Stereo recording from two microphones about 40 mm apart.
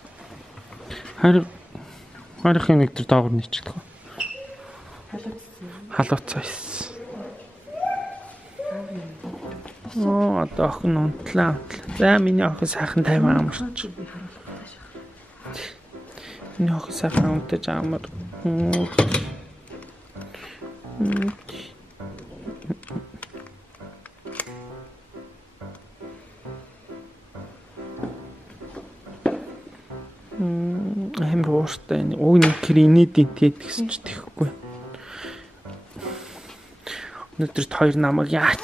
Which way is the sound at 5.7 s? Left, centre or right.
Right.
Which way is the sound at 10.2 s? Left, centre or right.
Centre.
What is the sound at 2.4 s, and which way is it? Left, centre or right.
Speech, centre.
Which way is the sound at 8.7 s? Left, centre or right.
Centre.